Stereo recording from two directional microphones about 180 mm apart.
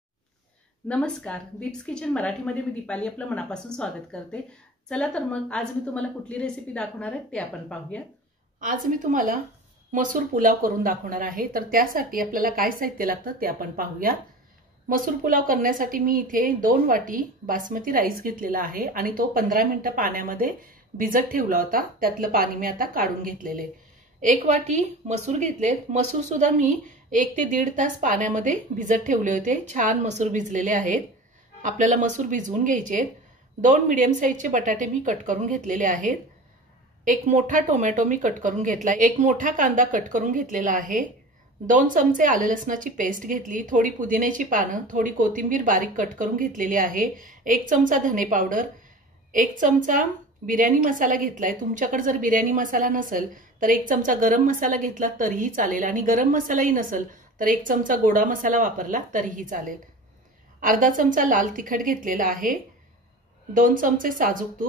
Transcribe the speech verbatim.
नमस्कार, दीप्स किचन मराठीमध्ये मी दीपाली आपलं मनापासून स्वागत करते। चला तर मग आज मी तुम्हाला कुठली रेसिपी दाखवणार आहे ते आपण पाहूया। आज मी तुम्हाला मसूर पुलाव करून दाखवणार आहे। तर त्यासाठी आपल्याला काय साहित्य लागतं ते आपण पाहूया। मसूर पुलाव करण्यासाठी मी इथे दोन वाटी बासमती राईस घेतलेला आहे आणि तो पंधरा मिनिटं पाण्यामध्ये भिजत ठेवला होता। त्यातलं पाणी मी आता काढून घेतलेले। एक वाटी मसूर घेतले। मसूर सुद्धा मी एक ते दीड तास पाण्यामध्ये भिजत ठेवले होते। छान मसूर भिजलेले आहेत। आपल्याला मसूर भिजवून घ्यायचे। दोन मीडियम साइजचे बटाटे मी कट करून घेतलेले आहेत। एक मोठा टोमॅटो मी कट करून घेतला। एक मोठा कांदा कट करून घेतलेला आहे। दोन चमचे आले लसणाची पेस्ट घेतली। थोडी पुदिन्याची पानं, थोडी कोथिंबीर बारीक कट करून घेतलेली आहे। एक चमचा धने पावडर, एक चमचा बिर्याणी मसाला घेतलाय। तुमच्याकडे जर बिर्याणी मसाला नसेल तर एक चमचा गरम मसाला घेतला तरीही चालेल आणि गरम मसालाही नसेल तर एक चमचा गोडा मसाला वापरला तरीही चालेल। अर्धा चमचा लाल तिखट घेतलेला आहे। दोन चमचे साजूक तूप,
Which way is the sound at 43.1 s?
45° right (ahead or behind).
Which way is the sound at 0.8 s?
5° left (ahead or behind).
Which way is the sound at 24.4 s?
40° right (ahead or behind).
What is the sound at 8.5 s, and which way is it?
A woman's voice, 45° right (ahead or behind).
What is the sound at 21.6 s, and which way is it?
Speech, 50° right (ahead or behind).